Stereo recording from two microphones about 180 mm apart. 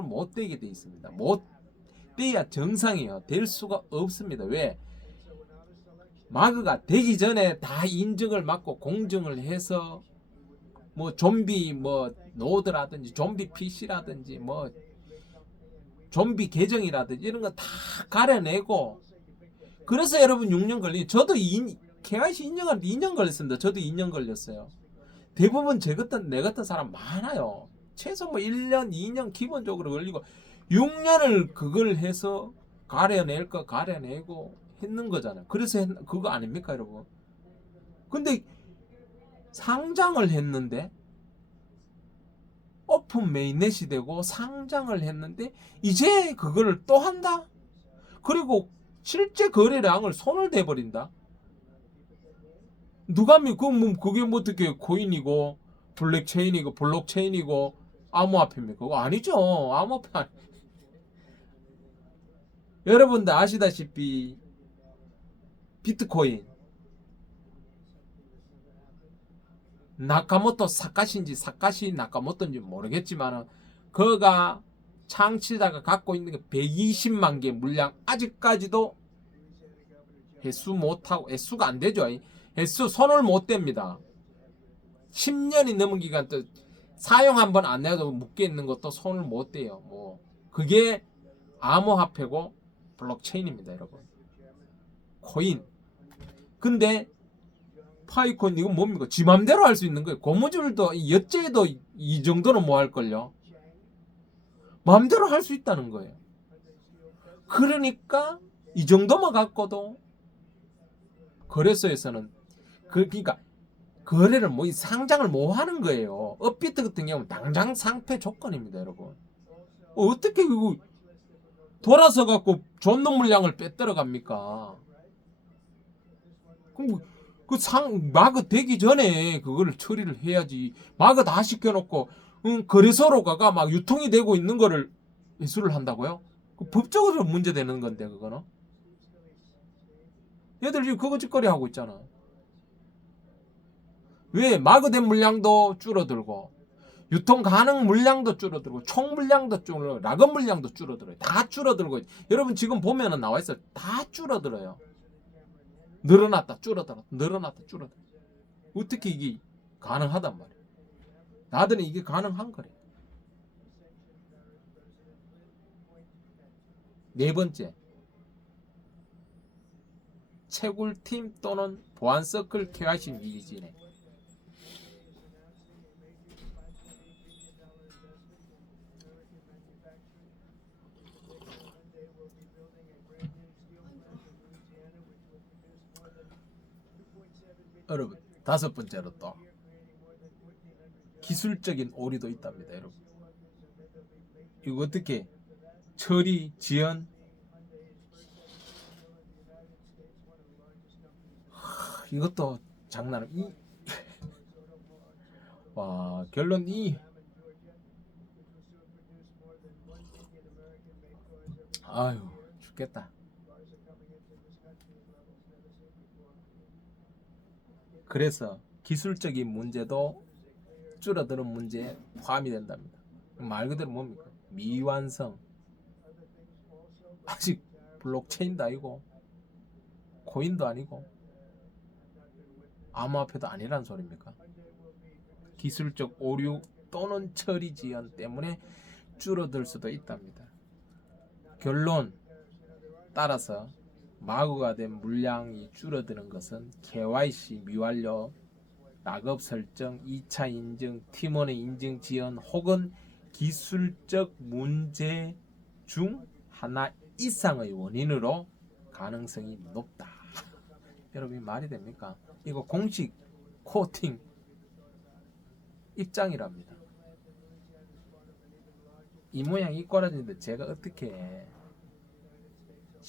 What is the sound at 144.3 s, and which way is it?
Speech, 20° left (ahead or behind).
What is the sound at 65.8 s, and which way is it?
Speech, 20° left (ahead or behind).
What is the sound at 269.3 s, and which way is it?
Speech, 10° left (ahead or behind).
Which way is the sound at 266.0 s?
15° left (ahead or behind).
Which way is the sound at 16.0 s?
25° left (ahead or behind).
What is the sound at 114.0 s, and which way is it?
Speech, 20° left (ahead or behind).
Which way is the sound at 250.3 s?
15° left (ahead or behind).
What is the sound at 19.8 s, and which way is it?
Speech, 25° left (ahead or behind).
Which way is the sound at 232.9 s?
15° left (ahead or behind).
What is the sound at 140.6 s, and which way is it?
Speech, 20° left (ahead or behind).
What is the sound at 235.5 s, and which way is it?
Speech, 10° left (ahead or behind).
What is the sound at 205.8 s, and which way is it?
Speech, 15° left (ahead or behind).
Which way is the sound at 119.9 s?
20° left (ahead or behind).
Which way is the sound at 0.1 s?
25° left (ahead or behind).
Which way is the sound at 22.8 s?
25° left (ahead or behind).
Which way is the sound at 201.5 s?
15° left (ahead or behind).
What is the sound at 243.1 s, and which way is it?
Speech, 15° left (ahead or behind).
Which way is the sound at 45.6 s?
20° left (ahead or behind).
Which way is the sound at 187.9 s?
20° left (ahead or behind).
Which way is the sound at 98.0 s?
20° left (ahead or behind).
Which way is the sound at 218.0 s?
10° left (ahead or behind).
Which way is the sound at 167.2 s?
20° left (ahead or behind).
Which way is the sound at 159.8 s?
20° left (ahead or behind).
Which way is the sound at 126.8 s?
20° left (ahead or behind).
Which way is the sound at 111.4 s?
20° left (ahead or behind).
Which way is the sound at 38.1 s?
20° left (ahead or behind).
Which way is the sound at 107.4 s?
25° left (ahead or behind).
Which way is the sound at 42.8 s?
20° left (ahead or behind).